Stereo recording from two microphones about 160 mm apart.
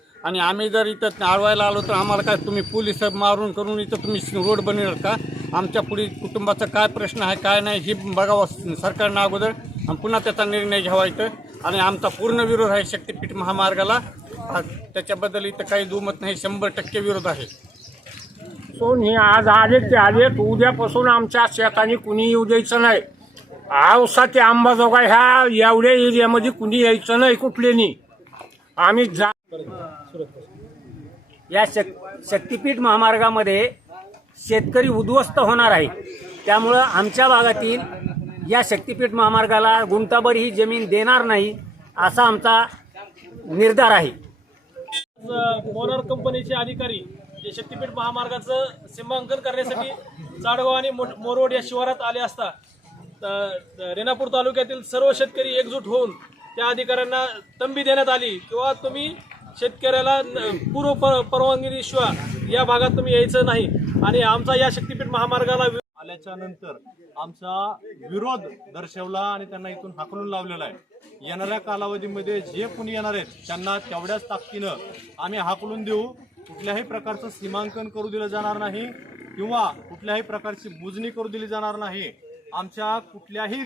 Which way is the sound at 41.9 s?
15° right (ahead or behind).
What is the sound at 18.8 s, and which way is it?
Speech, 10° right (ahead or behind).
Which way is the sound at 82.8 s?
10° left (ahead or behind).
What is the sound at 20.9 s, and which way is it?
Speech, 5° right (ahead or behind).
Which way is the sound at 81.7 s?
20° right (ahead or behind).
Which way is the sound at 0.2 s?
Centre (ahead or behind).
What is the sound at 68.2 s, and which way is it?
Speech, centre (ahead or behind).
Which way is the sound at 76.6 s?
35° right (ahead or behind).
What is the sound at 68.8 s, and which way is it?
A man's voice, 35° right (ahead or behind).